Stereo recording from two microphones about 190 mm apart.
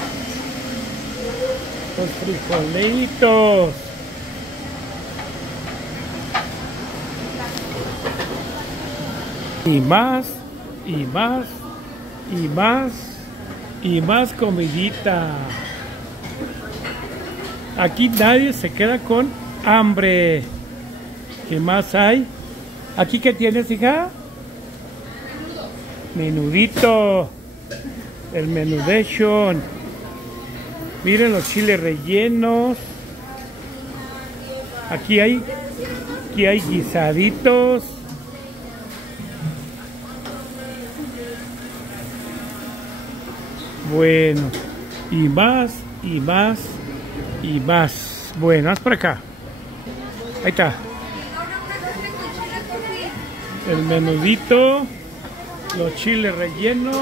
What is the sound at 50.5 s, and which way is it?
Speech, 20° right (ahead or behind).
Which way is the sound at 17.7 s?
25° right (ahead or behind).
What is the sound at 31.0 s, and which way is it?
Speech, 20° right (ahead or behind).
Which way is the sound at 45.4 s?
40° right (ahead or behind).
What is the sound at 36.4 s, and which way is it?
Speech, 10° right (ahead or behind).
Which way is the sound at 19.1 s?
25° right (ahead or behind).